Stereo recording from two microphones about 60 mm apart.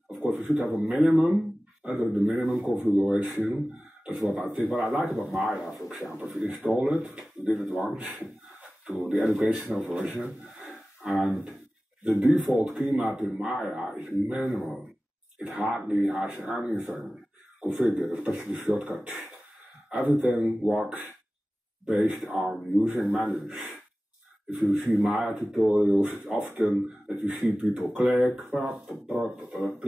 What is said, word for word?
of course, we should have a minimum, uh, the, the minimum configuration. That's what I think. What I like about Maya, for example, if you install it, we did it once, to the educational version, and the default key map in Maya is minimal. It hardly has anything configured, especially shortcuts. Everything works based on using menus. If you see Maya tutorials, it's often that you see people click,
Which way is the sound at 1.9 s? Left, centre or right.
Right.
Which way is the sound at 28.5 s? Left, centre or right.
Right.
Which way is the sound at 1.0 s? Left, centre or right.
Centre.